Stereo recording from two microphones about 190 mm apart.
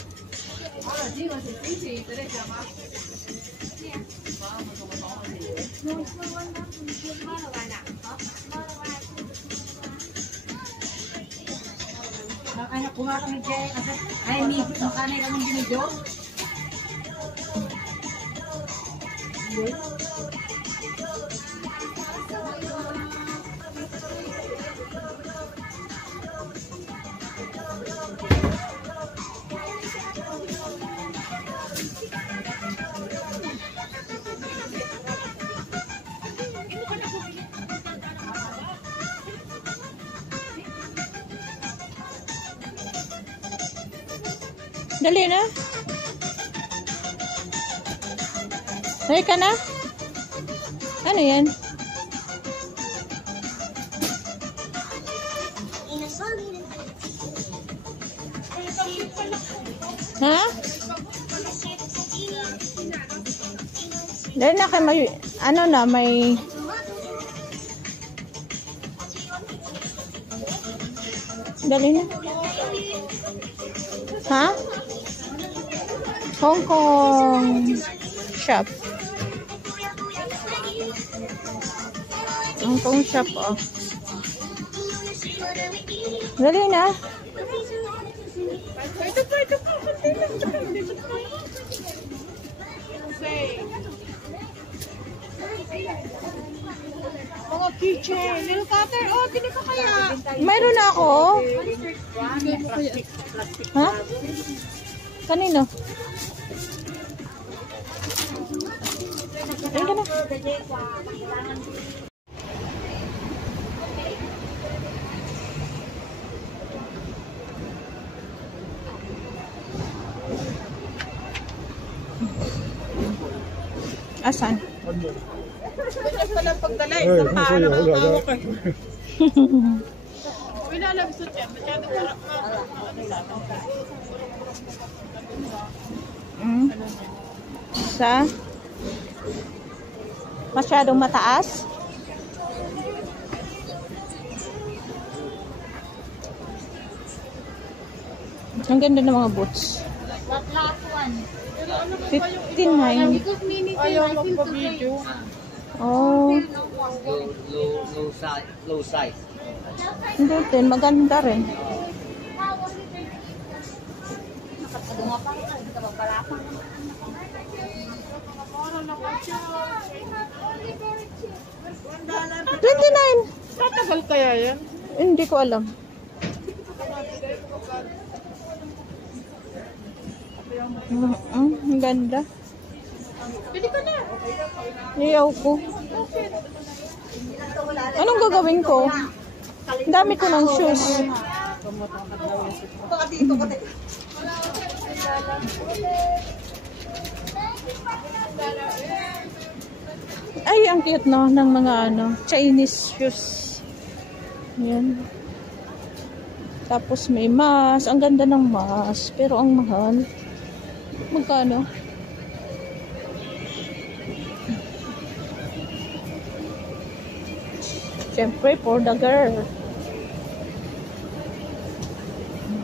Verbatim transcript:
Ahora sí, vas a decir, sí, Teresa, más. Vamos, como vamos a ir. No, no, no, no, no, no, Makanya kumakan ng Jay kasi ay ni kanay ka ng binidyo. Dali na. Dali ka na. Ano yan? Ha? Dali na kayo may, ano na, may dali na. Ha? Hong Kong shop. Hong Kong shop, oh. Dali na. Ito po, ito po. Mga keychain. Little cutter. Oh, hindi ko kaya. Mayroon na ako. Ha? Kanino? Ayun ka na. Asan? Ganyan pala pagdala. Isang taan ang hawak kayo. Wilalabsot yan. Masyado parang Mm. Sa masyadong mataas. Ang ganda ng mga boots. fifty-nine. Ayaw magpa-video. Oh. Low, low, low size. Low size. Hindi din. Maganda rin. twenty-nine. Tatagal kaya yan? Hindi ko alam. Mm -hmm. Ang ganda. Pili ko na. Iyaw ko. Anong gagawin ko? Ang dami ko ng shoes. Ay, ang cute no ng mga ano, Chinese shoes. Yan. Tapos may mask. Ang ganda ng mask. Pero ang mahal. Magkano? Siyempre, for the girl.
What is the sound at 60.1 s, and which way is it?
Music, 30° left (ahead or behind).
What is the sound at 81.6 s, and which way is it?
Music, 20° right (ahead or behind).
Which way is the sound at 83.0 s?
5° right (ahead or behind).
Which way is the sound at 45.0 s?
40° left (ahead or behind).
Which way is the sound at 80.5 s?
10° right (ahead or behind).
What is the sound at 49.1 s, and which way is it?
Speech, centre (ahead or behind).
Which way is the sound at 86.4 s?
15° left (ahead or behind).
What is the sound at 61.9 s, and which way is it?
Music, 30° left (ahead or behind).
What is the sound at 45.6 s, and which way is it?
Music, 20° left (ahead or behind).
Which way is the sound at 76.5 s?
15° right (ahead or behind).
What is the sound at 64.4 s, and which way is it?
A woman's voice, 15° left (ahead or behind).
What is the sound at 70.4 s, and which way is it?
Music, 15° right (ahead or behind).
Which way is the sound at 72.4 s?
10° right (ahead or behind).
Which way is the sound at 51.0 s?
25° left (ahead or behind).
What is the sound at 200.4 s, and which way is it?
A woman's voice, 15° left (ahead or behind).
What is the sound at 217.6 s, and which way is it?
Speech, 15° left (ahead or behind).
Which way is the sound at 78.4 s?
5° right (ahead or behind).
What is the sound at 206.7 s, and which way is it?
A woman's voice, 25° left (ahead or behind).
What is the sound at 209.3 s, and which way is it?
Speech, 40° left (ahead or behind).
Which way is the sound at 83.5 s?
25° right (ahead or behind).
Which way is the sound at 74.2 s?
5° left (ahead or behind).